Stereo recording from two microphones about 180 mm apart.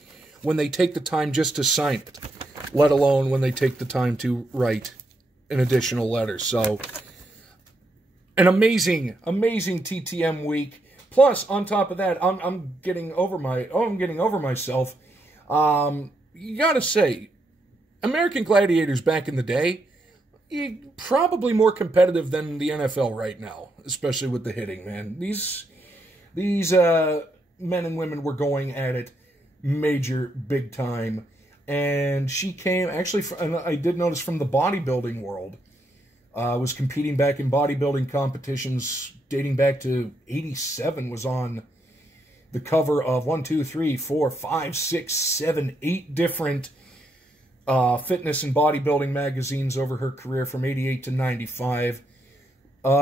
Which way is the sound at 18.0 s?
Centre (ahead or behind).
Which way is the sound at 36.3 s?
15° left (ahead or behind).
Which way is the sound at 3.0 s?
5° right (ahead or behind).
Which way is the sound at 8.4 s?
5° right (ahead or behind).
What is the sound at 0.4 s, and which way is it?
Speech, 5° right (ahead or behind).